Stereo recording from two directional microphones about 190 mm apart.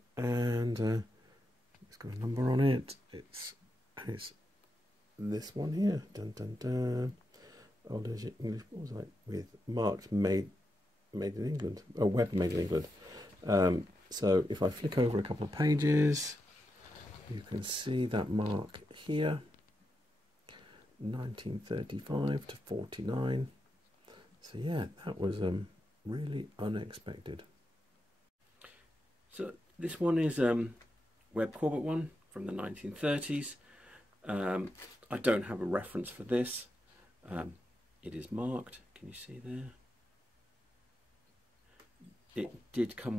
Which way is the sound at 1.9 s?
20° right (ahead or behind).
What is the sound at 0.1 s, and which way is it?
Mantra, 15° right (ahead or behind).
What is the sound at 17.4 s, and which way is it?
Speech, 25° right (ahead or behind).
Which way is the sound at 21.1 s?
25° right (ahead or behind).